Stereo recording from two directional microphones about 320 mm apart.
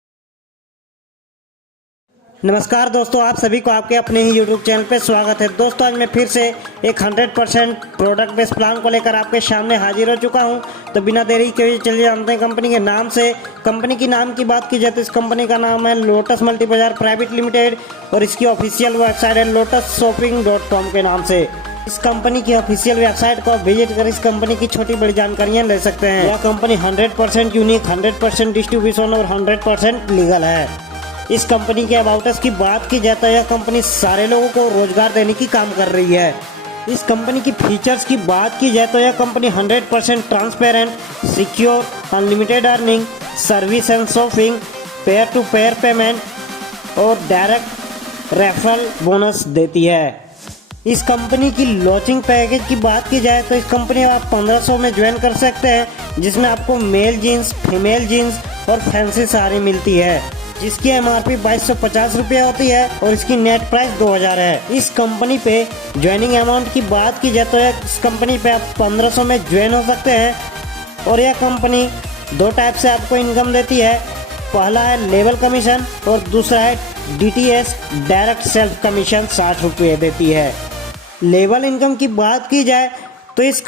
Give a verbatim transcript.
नमस्कार दोस्तों, आप सभी को आपके अपने ही यूट्यूब चैनल पे स्वागत है। दोस्तों आज मैं फिर से एक hundred percent product based plan को लेकर आपके सामने हाजिर हो चुका हूं। तो बिना देरी के चलिए जानते हैं कंपनी के नाम से। कंपनी की नाम की बात की जाए तो इस कंपनी का नाम है लोटस मल्टी बाजार प्राइवेट लिमिटेड और इसकी ऑफिशियल वेबसाइट है लोटस शॉपिंग डॉट कॉम के नाम से। इस कंपनी की ऑफिशियल वेबसाइट को आप विजिट कर इस कंपनी की छोटी बड़ी जानकारियां ले सकते हैं। यह company hundred percent unique, hundred percent distribution और हंड्रेड परसेंट लीगल है। इस कंपनी के अबाउट अस की बात की जाए तो यह कंपनी सारे लोगों को रोजगार देने की काम कर रही है। इस कंपनी की फीचर्स की बात की जाए तो यह company hundred percent transparent, secure, unlimited earning, service and shopping, pair to pair payment और डायरेक्ट रेफरल बोनस देती है। इस कंपनी की लॉन्चिंग पैकेज की बात की जाए तो इस कंपनी आप पंद्रह सौ में ज्वाइन कर सकते हैं, जिसमें आपको मेल जीन्स, फीमेल जीन्स और फैंसी साड़ी मिलती है, जिसकी एमआरपी बाईस सौ पचास रुपये होती है और इसकी नेट प्राइस दो हज़ार है। इस कंपनी पे ज्वाइनिंग अमाउंट की बात की जाए तो इस कंपनी पे आप पंद्रह सौ में ज्वाइन हो सकते हैं और यह कंपनी दो टाइप से आपको इनकम देती है। पहला है लेवल कमीशन और दूसरा है डीटीएस डायरेक्ट सेल्फ कमीशन साठ रुपये देती है। लेवल इनकम की बात की जाए तो इस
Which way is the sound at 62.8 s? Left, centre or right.
Left.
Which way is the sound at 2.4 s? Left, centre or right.
Left.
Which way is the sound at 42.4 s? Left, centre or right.
Left.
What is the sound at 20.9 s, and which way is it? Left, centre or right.
Speech, left.